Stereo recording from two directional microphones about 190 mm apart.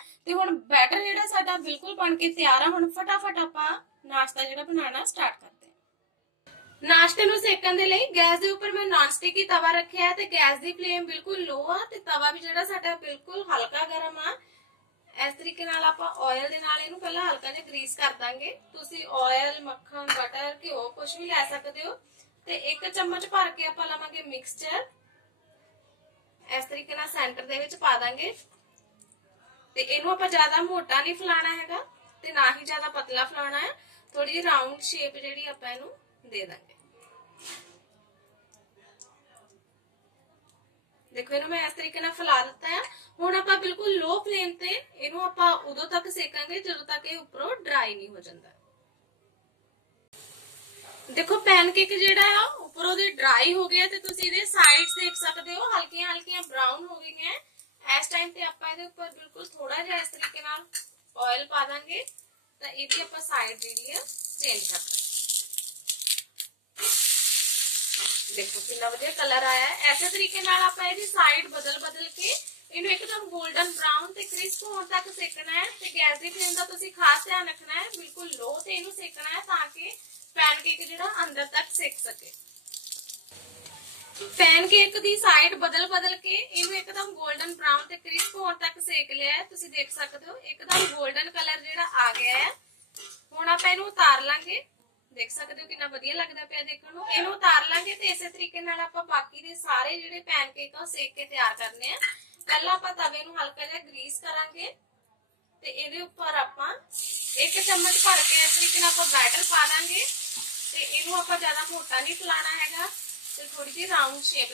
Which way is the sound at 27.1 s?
55° left (ahead or behind).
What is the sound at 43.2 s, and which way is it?
A woman's voice, 55° left (ahead or behind).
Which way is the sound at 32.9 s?
55° left (ahead or behind).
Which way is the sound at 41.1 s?
55° left (ahead or behind).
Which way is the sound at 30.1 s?
50° left (ahead or behind).